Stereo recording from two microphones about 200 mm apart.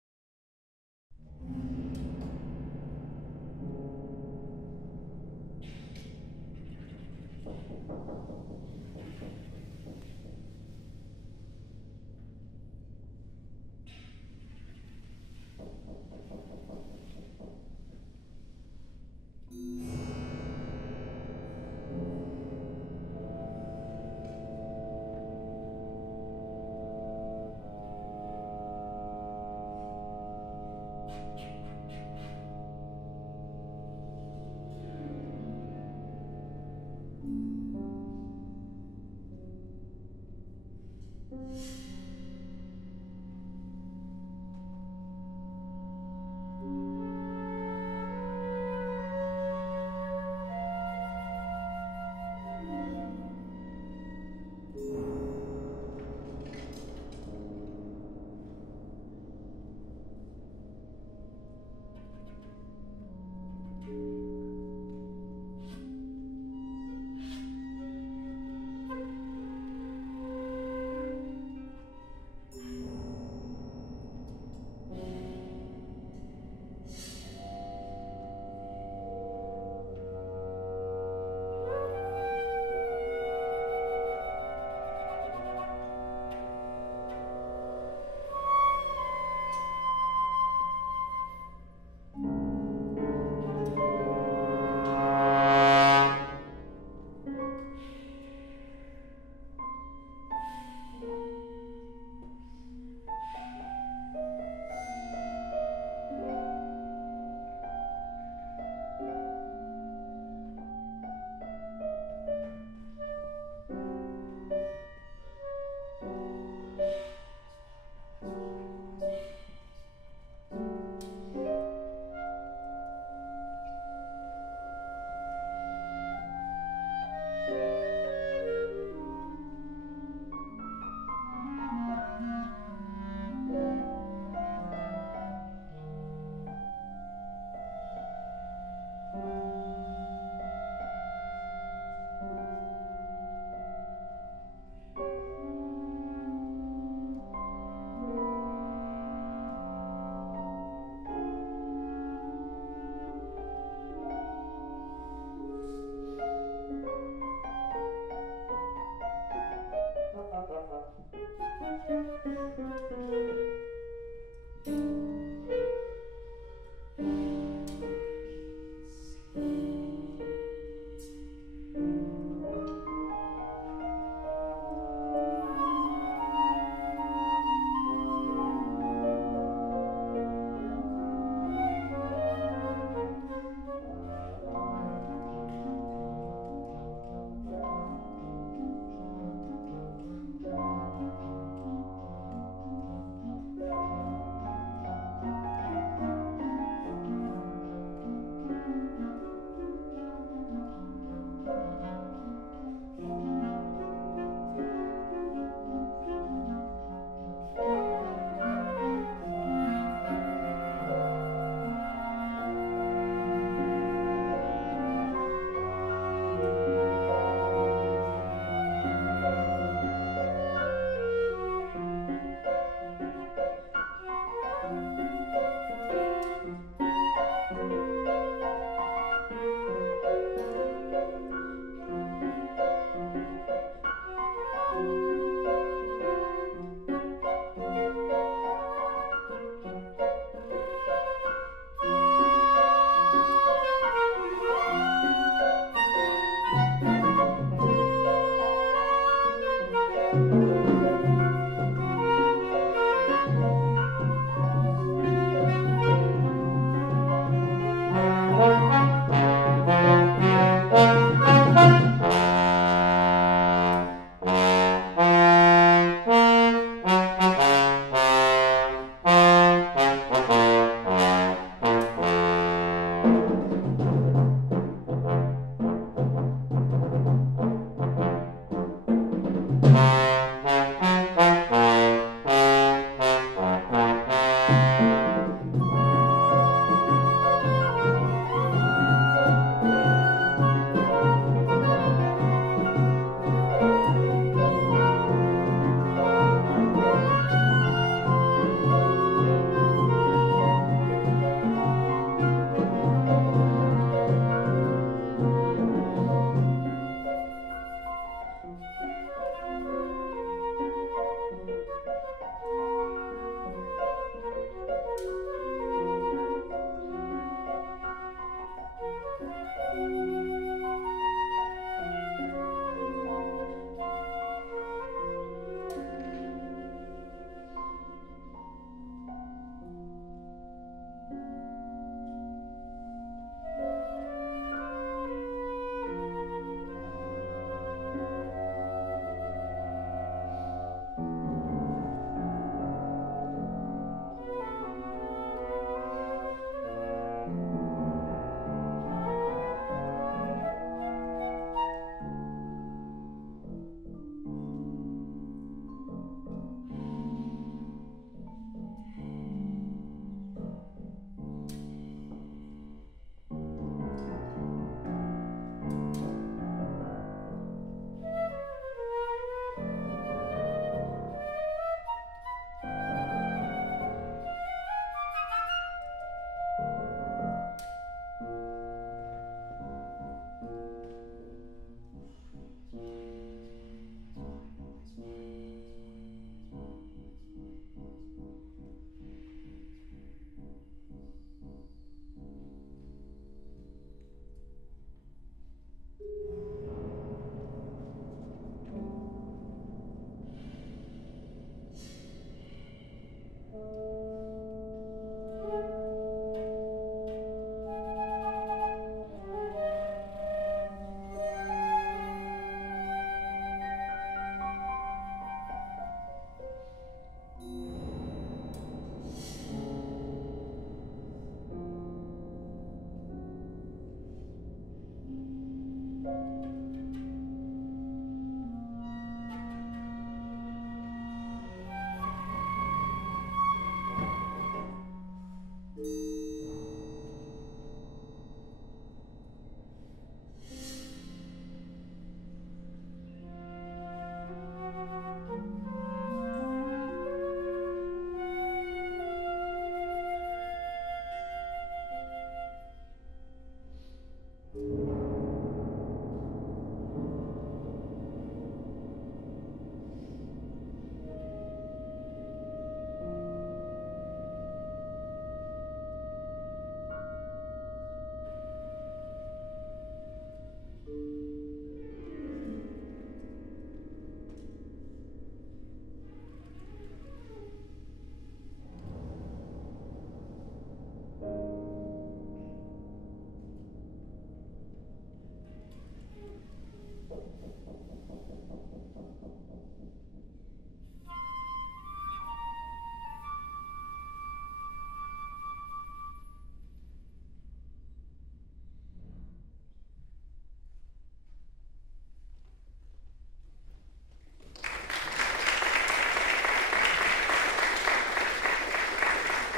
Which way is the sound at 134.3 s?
40° right (ahead or behind).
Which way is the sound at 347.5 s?
40° right (ahead or behind).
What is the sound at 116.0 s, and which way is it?
Music, 35° right (ahead or behind).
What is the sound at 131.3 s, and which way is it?
Music, 40° right (ahead or behind).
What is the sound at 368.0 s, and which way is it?
Flute, 25° right (ahead or behind).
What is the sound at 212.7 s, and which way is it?
Music, 30° right (ahead or behind).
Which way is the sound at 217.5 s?
30° right (ahead or behind).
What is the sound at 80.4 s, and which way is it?
Music, 25° right (ahead or behind).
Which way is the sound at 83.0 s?
45° right (ahead or behind).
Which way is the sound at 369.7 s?
25° right (ahead or behind).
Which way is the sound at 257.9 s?
30° right (ahead or behind).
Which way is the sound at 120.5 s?
35° right (ahead or behind).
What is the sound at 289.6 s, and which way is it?
Music, 25° right (ahead or behind).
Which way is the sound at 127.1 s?
40° right (ahead or behind).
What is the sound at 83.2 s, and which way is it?
Flute, 25° right (ahead or behind).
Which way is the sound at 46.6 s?
35° right (ahead or behind).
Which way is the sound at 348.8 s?
25° right (ahead or behind).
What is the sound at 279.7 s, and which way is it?
Brass instrument, 30° right (ahead or behind).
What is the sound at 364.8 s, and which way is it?
Piano, 40° right (ahead or behind).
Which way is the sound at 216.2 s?
30° right (ahead or behind).